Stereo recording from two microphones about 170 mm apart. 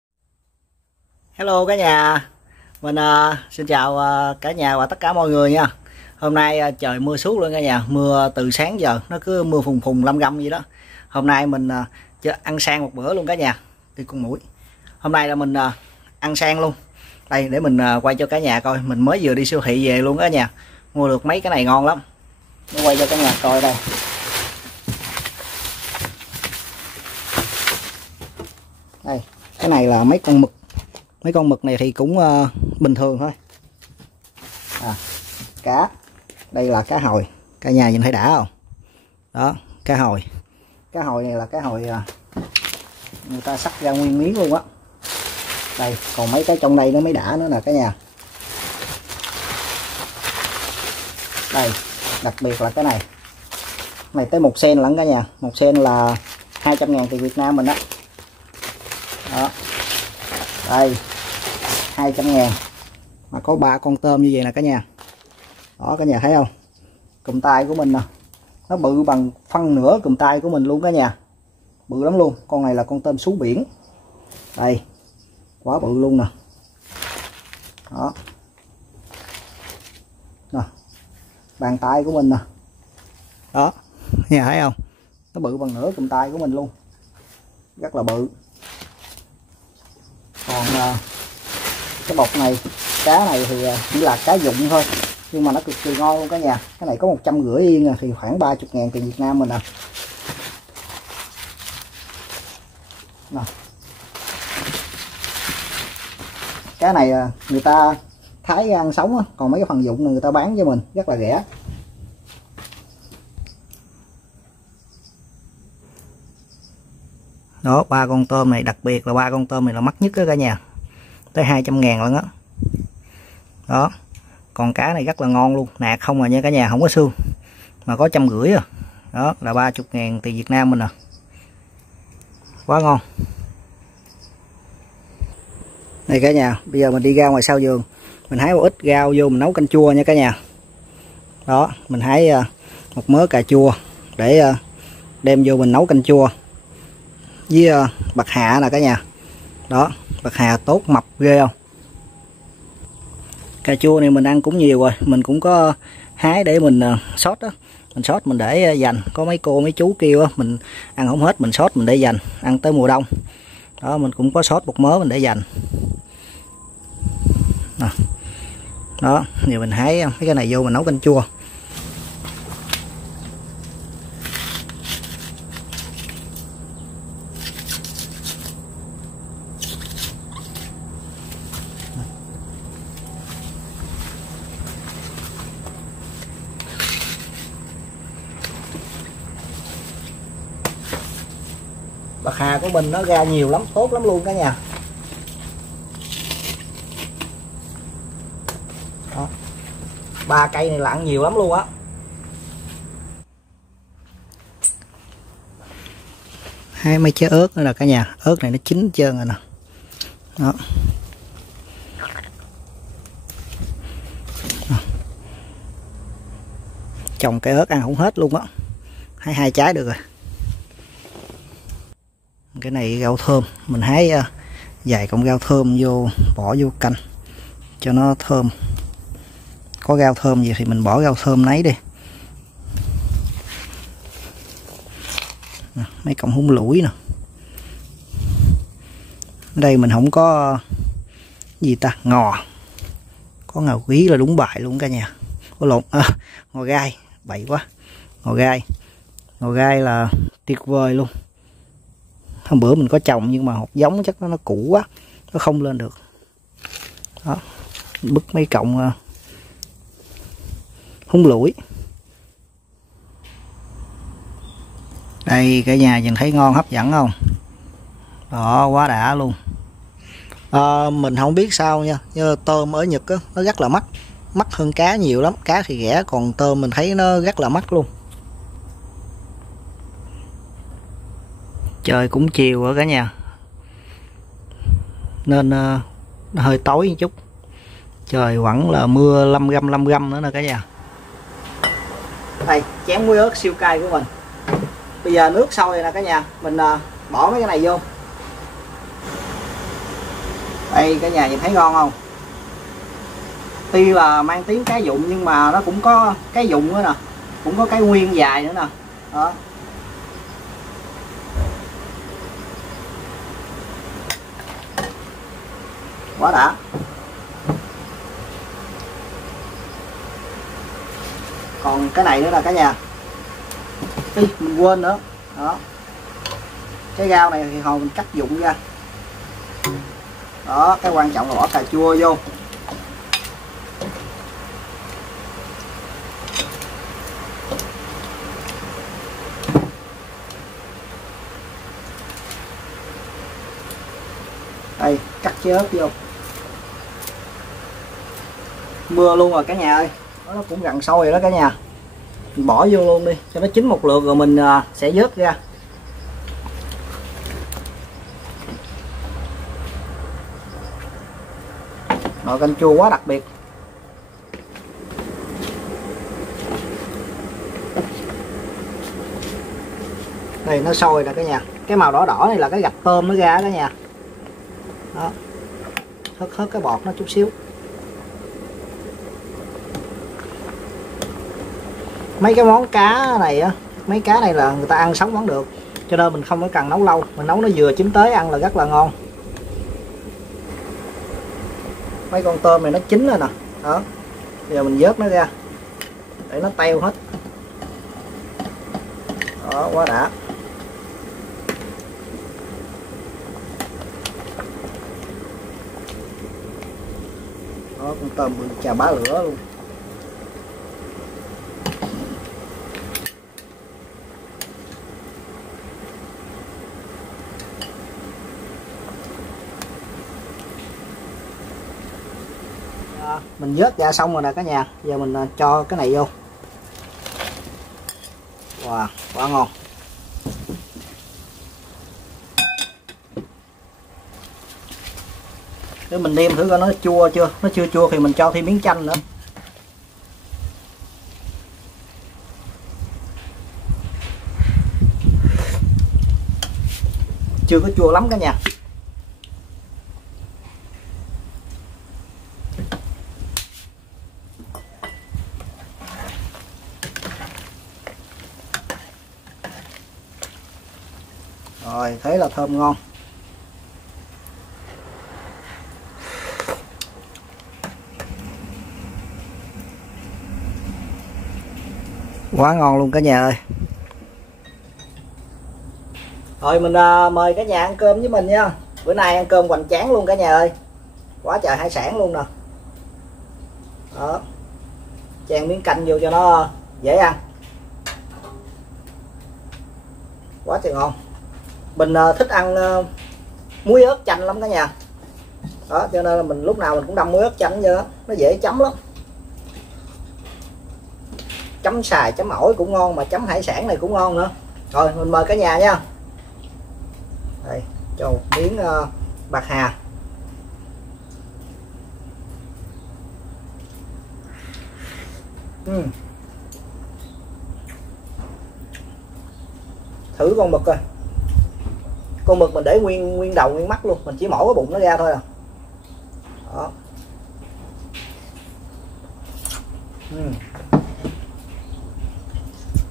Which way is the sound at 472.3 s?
10° left (ahead or behind).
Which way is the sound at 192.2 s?
10° left (ahead or behind).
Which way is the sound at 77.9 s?
20° left (ahead or behind).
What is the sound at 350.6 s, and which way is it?
Speech, 5° left (ahead or behind).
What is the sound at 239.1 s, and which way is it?
A man's voice, 5° left (ahead or behind).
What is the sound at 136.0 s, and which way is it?
Speech, centre (ahead or behind).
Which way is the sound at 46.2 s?
25° left (ahead or behind).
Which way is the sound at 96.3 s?
20° left (ahead or behind).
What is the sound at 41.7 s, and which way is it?
Speech, 10° left (ahead or behind).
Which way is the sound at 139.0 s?
5° right (ahead or behind).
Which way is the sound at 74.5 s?
35° left (ahead or behind).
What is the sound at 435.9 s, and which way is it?
Speech, centre (ahead or behind).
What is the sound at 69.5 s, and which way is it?
Speech, 20° left (ahead or behind).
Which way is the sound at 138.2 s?
Centre (ahead or behind).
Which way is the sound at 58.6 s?
Centre (ahead or behind).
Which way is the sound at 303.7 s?
Centre (ahead or behind).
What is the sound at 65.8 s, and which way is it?
Speech, 45° left (ahead or behind).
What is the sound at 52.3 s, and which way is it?
Speech, 30° left (ahead or behind).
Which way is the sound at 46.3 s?
35° left (ahead or behind).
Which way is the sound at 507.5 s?
5° left (ahead or behind).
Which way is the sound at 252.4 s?
5° right (ahead or behind).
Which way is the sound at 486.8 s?
5° left (ahead or behind).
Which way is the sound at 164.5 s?
20° left (ahead or behind).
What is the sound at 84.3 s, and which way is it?
Speech, 70° left (ahead or behind).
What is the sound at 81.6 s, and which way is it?
Speech, 20° left (ahead or behind).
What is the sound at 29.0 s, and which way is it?
Speech, 35° left (ahead or behind).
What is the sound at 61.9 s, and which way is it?
Speech, 20° left (ahead or behind).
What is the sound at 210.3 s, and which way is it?
Speech, 25° left (ahead or behind).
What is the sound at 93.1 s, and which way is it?
Speech, 30° left (ahead or behind).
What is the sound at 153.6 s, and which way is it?
Speech, 10° left (ahead or behind).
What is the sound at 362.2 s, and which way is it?
Speech, 10° left (ahead or behind).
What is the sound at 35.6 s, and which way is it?
Speech, 35° left (ahead or behind).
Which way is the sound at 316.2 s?
Centre (ahead or behind).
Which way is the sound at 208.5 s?
15° left (ahead or behind).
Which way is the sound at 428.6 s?
5° left (ahead or behind).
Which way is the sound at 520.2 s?
5° left (ahead or behind).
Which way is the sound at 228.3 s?
30° left (ahead or behind).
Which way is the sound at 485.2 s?
5° left (ahead or behind).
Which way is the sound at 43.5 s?
15° left (ahead or behind).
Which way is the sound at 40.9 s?
30° left (ahead or behind).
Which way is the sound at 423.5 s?
20° left (ahead or behind).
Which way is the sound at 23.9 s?
Centre (ahead or behind).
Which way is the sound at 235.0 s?
Centre (ahead or behind).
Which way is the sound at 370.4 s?
5° left (ahead or behind).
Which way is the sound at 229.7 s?
5° right (ahead or behind).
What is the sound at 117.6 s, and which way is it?
Speech, 10° left (ahead or behind).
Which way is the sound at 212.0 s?
30° left (ahead or behind).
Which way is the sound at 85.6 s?
15° left (ahead or behind).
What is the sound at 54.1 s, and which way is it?
Speech, 25° left (ahead or behind).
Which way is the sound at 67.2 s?
20° left (ahead or behind).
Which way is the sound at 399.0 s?
5° right (ahead or behind).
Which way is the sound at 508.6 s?
5° left (ahead or behind).